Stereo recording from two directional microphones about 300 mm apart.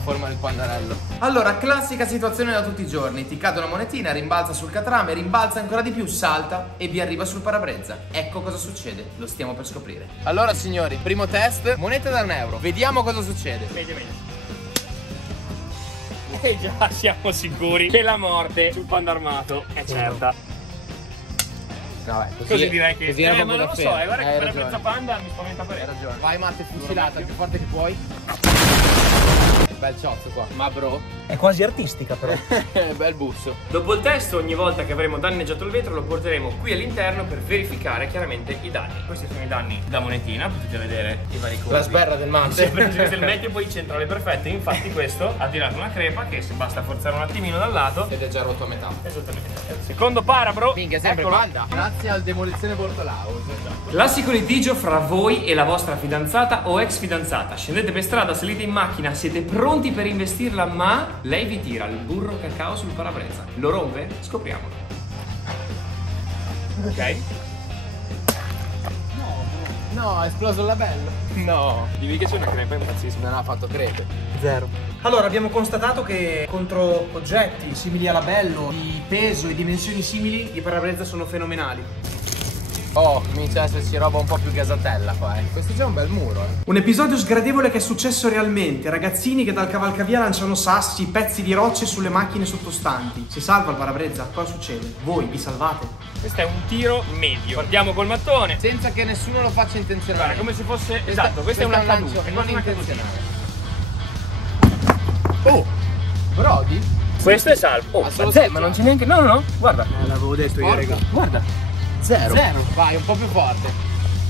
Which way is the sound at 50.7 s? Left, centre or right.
Right.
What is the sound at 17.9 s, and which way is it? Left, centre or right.
A man's voice, centre.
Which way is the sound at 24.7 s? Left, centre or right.
Centre.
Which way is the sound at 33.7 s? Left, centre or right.
Centre.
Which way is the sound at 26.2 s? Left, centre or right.
Right.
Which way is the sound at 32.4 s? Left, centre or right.
Centre.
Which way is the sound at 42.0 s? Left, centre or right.
Right.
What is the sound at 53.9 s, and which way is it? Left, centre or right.
Speech, centre.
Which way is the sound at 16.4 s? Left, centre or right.
Centre.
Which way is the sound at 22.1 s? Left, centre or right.
Centre.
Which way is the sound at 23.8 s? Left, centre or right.
Left.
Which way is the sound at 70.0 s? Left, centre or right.
Centre.